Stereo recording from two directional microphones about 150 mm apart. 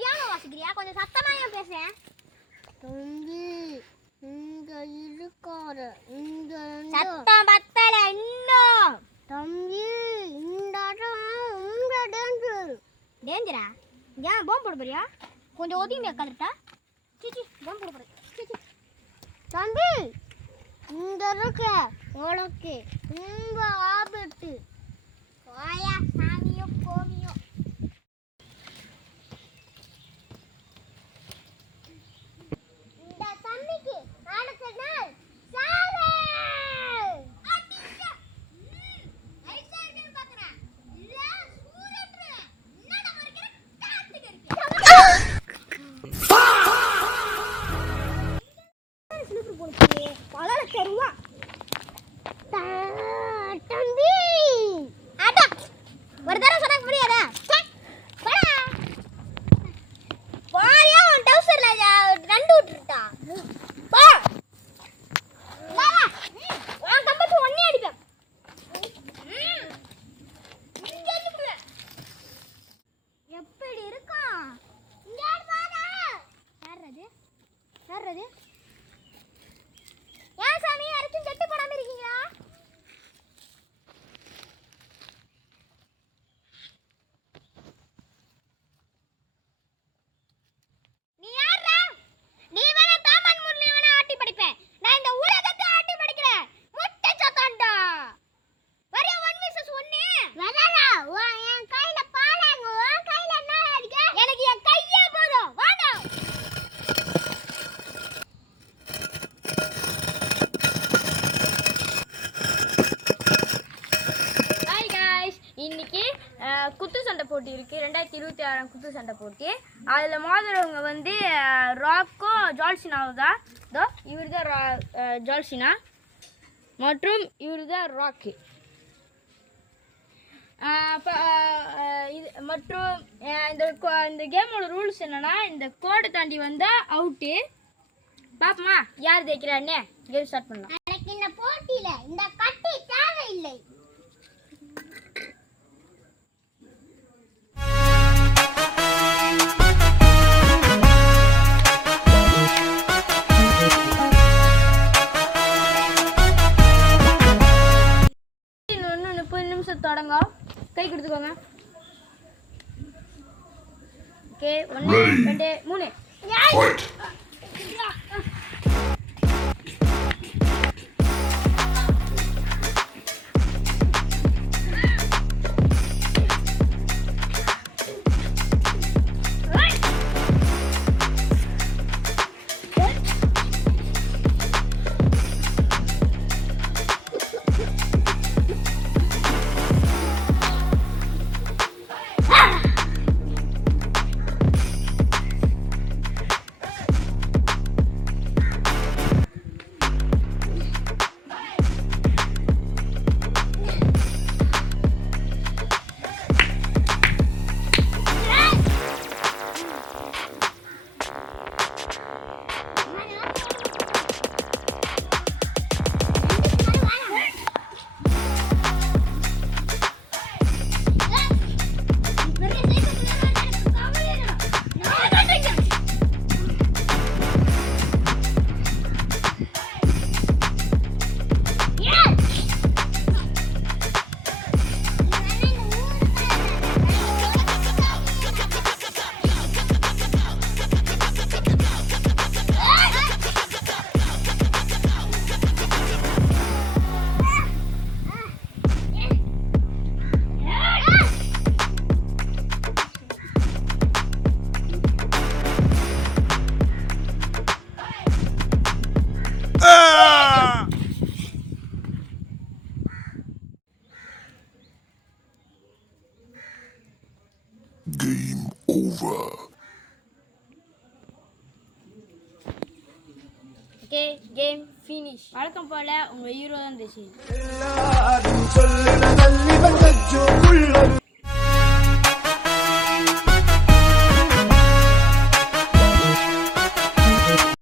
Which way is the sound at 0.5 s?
20° left (ahead or behind).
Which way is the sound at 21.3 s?
40° left (ahead or behind).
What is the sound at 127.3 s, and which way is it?
A woman's voice, 25° left (ahead or behind).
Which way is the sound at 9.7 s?
15° left (ahead or behind).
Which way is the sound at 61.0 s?
20° left (ahead or behind).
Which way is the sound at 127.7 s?
45° left (ahead or behind).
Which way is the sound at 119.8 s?
10° left (ahead or behind).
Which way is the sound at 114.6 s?
10° right (ahead or behind).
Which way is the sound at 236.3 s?
Centre (ahead or behind).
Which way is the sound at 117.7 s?
20° left (ahead or behind).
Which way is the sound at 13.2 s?
25° left (ahead or behind).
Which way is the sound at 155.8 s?
Centre (ahead or behind).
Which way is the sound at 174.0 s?
Centre (ahead or behind).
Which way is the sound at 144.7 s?
10° right (ahead or behind).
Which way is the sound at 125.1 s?
40° left (ahead or behind).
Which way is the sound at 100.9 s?
10° left (ahead or behind).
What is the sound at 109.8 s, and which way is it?
Alarm clock, 30° left (ahead or behind).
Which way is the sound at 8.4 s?
25° left (ahead or behind).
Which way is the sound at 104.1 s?
25° left (ahead or behind).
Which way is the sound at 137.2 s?
90° left.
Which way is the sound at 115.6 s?
5° left (ahead or behind).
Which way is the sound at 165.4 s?
15° right (ahead or behind).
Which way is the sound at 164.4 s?
10° right (ahead or behind).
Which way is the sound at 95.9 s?
20° left (ahead or behind).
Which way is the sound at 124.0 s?
25° left (ahead or behind).